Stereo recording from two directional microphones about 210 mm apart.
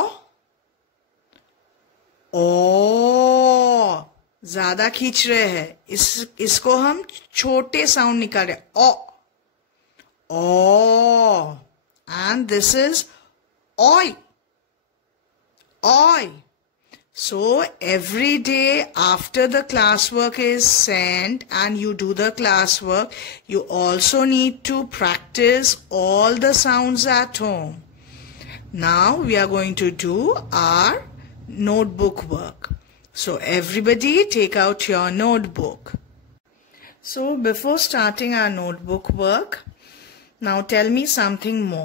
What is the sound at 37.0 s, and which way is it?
Speech, 45° left (ahead or behind).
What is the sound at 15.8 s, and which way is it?
A woman's voice, 55° left (ahead or behind).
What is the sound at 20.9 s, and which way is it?
Speech, 55° left (ahead or behind).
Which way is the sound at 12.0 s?
55° left (ahead or behind).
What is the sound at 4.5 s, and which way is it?
Speech, 55° left (ahead or behind).